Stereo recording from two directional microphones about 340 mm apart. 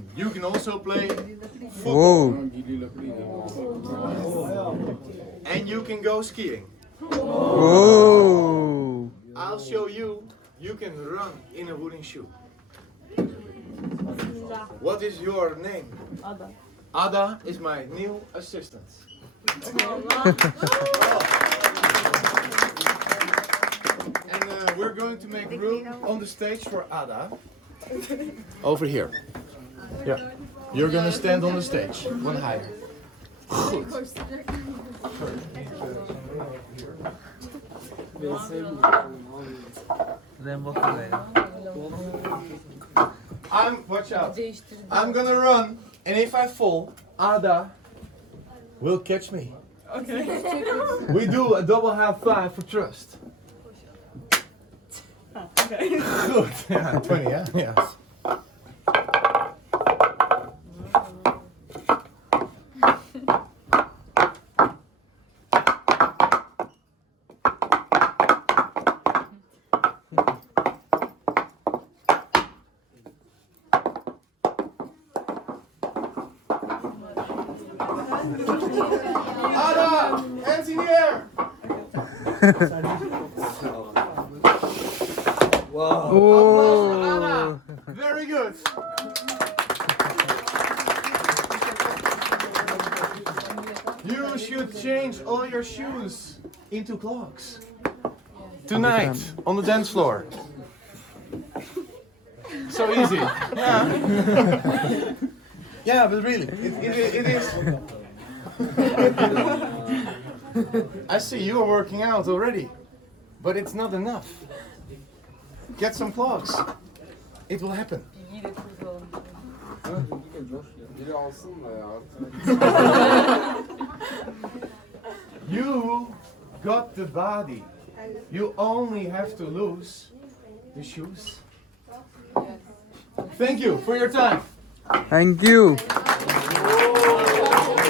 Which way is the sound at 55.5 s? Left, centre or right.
Centre.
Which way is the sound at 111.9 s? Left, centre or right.
Centre.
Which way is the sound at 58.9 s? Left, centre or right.
Centre.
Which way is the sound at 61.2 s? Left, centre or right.
Centre.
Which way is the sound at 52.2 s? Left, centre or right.
Centre.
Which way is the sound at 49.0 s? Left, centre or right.
Right.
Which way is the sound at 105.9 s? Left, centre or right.
Left.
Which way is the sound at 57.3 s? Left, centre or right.
Centre.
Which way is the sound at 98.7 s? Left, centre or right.
Centre.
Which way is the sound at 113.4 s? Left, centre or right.
Centre.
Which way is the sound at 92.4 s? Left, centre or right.
Centre.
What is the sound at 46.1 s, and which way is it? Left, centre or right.
A woman's voice, right.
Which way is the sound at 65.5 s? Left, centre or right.
Centre.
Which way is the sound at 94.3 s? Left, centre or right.
Centre.